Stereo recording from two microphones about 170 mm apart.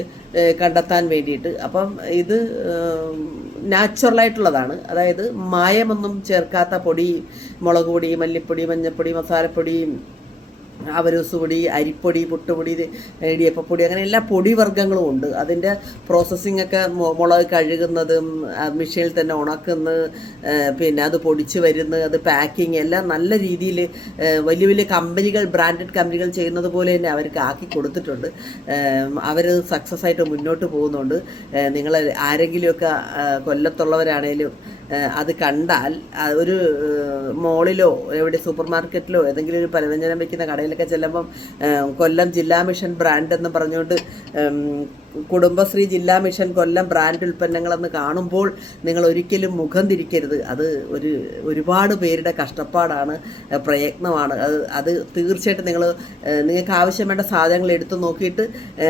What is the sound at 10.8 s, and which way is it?
Speech, 20° right (ahead or behind).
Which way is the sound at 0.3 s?
20° right (ahead or behind).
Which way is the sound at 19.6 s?
20° right (ahead or behind).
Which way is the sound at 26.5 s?
20° right (ahead or behind).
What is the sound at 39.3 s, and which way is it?
A man's voice, 20° right (ahead or behind).